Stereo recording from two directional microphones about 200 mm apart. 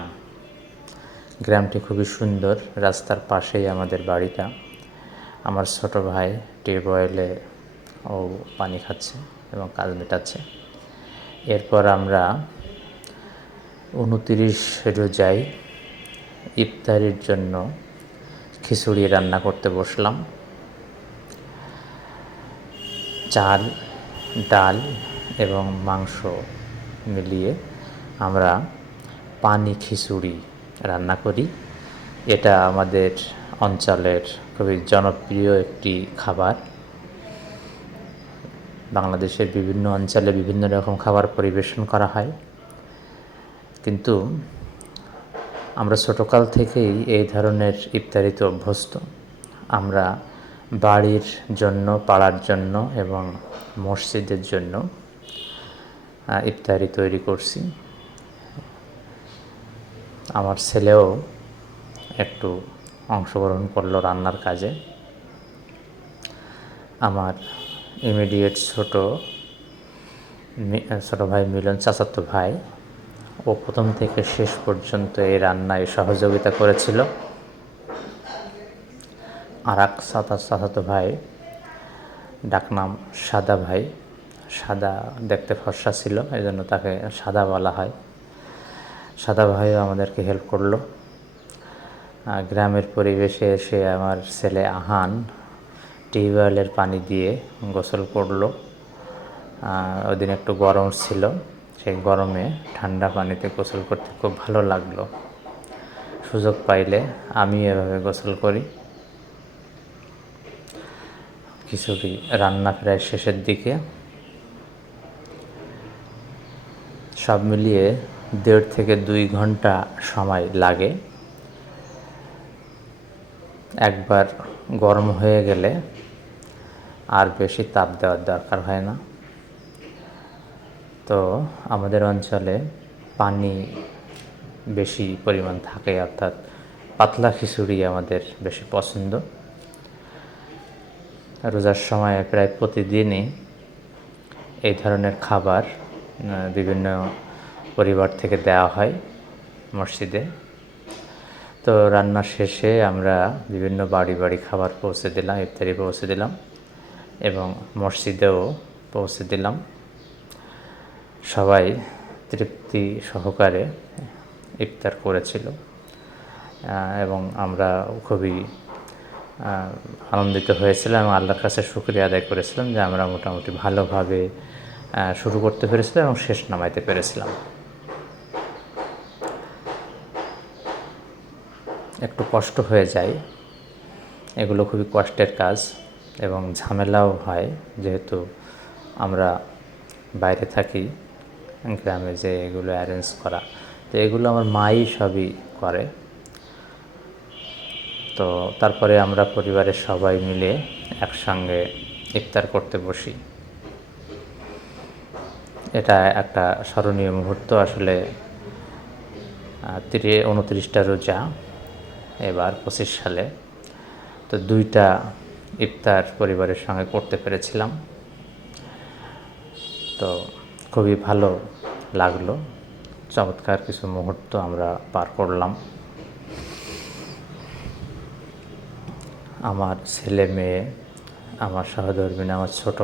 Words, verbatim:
গ্রামটি খুবই সুন্দর, রাস্তার পাশেই আমাদের বাড়িটা। আমার ছোট ভাই টিউবওয়েলে ও পানি খাচ্ছে এবং কাজ মেটাচ্ছে। এরপর আমরা উনত্রিশ রোজায় ইফতারির জন্য খিচুড়ি রান্না করতে বসলাম। চাল, ডাল এবং মাংস মিলিয়ে আমরা পানি খিচুড়ি রান্না করি। এটা আমাদের অঞ্চলের খুবই জনপ্রিয় একটি খাবার। বাংলাদেশের বিভিন্ন অঞ্চলে বিভিন্ন রকম খাবার পরিবেশন করা হয়, কিন্তু আমরা ছোটকাল থেকেই এই ধরনের ইফতারিতে অভ্যস্ত। আমরা বাড়ির জন্য, পাড়ার জন্য এবং মসজিদের জন্য ইফতারি তৈরি করছি। আমার ছেলেও একটু অংশগ্রহণ করলো রান্নার কাজে। আমার ইমিডিয়েট ছোট ছোট ভাই মিলন, চাচাতো ভাই, ও প্রথম থেকে শেষ পর্যন্ত এই রান্নায় সহযোগিতা করেছিল। আর এক চাচাতো ভাই, ডাকনাম সাদা ভাই, সাদা দেখতে ফর্সা ছিল, এই জন্য তাকে সাদা বলা হয়। সাদা ভাইও আমাদেরকে হেল্প করলো। গ্রামের পরিবেশে এসে আমার ছেলে আহান টিউবওয়েলের পানি দিয়ে গোসল করলো। ওই দিন একটু গরম ছিল, সেই গরমে ঠান্ডা পানিতে গোসল করতে খুব ভালো লাগলো। সুযোগ পাইলে আমি এভাবে গোসল করি। খিচুড়ি রান্না প্রায় শেষের দিকে। সব মিলিয়ে দেড় থেকে দুই ঘন্টা সময় লাগে। একবার গরম হয়ে গেলে আর বেশি তাপ দেওয়ার দরকার হয় না। তো আমাদের অঞ্চলে পানি বেশি পরিমাণ থাকে, অর্থাৎ পাতলা খিচুড়ি আমাদের বেশি পছন্দ। রোজার সময় প্রায় প্রতিদিনই এই ধরনের খাবার বিভিন্ন পরিবার থেকে দেওয়া হয় মসজিদে। তো রান্না শেষে আমরা বিভিন্ন বাড়ি বাড়ি খাবার পৌঁছে দিলাম, ইফতারি পৌঁছে দিলাম এবং মসজিদেও পৌঁছে দিলাম। সবাই তৃপ্তি সহকারে ইফতার করেছিল এবং আমরা খুবই আনন্দিত হয়েছিলাম এবং আল্লাহর কাছে শুকরিয়া আদায় করেছিলাম যে আমরা মোটামুটি ভালোভাবে শুরু করতে পেরেছিলাম এবং শেষ নামাইতে পেরেছিলাম। একটু কষ্ট হয়ে যায়, এগুলো খুবই কষ্টের কাজ এবং ঝামেলাও হয়, যেহেতু আমরা বাইরে থাকি, গ্রামে যে এগুলো অ্যারেঞ্জ করা, তো এগুলো আমার মাই সবই করে। তো তারপরে আমরা পরিবারের সবাই মিলে একসঙ্গে ইফতার করতে বসি। এটা একটা স্মরণীয় মুহূর্ত। আসলে তিরিশ উনত্রিশটা রোজা এবার পঁচিশ সালে, তো দুইটা ইফতার পরিবারের সঙ্গে করতে পেরেছিলাম। তো খুবই ভালো লাগলো, চমৎকার কিছু মুহূর্ত আমরা পার করলাম। আমার ছেলে মেয়ে, আমার সহধর্মিণী, আমার ছোট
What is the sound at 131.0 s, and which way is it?
Speech, 15° right (ahead or behind).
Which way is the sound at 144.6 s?
5° right (ahead or behind).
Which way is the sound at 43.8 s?
15° right (ahead or behind).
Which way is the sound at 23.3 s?
20° right (ahead or behind).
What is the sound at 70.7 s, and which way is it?
Speech, 15° right (ahead or behind).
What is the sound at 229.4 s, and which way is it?
Speech, 10° right (ahead or behind).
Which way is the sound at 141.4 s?
10° right (ahead or behind).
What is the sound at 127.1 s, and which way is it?
Speech, 15° right (ahead or behind).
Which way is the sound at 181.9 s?
10° right (ahead or behind).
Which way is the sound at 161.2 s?
10° right (ahead or behind).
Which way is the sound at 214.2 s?
10° right (ahead or behind).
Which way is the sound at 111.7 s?
10° right (ahead or behind).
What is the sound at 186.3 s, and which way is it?
A man's voice, 10° right (ahead or behind).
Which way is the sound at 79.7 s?
10° right (ahead or behind).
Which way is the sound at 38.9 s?
20° right (ahead or behind).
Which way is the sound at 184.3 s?
10° right (ahead or behind).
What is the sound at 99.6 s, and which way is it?
Speech, 10° right (ahead or behind).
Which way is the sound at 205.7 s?
10° right (ahead or behind).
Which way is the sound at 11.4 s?
15° right (ahead or behind).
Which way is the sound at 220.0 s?
10° right (ahead or behind).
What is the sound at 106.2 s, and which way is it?
Speech, 10° right (ahead or behind).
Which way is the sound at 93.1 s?
15° right (ahead or behind).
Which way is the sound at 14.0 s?
15° right (ahead or behind).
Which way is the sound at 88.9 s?
10° right (ahead or behind).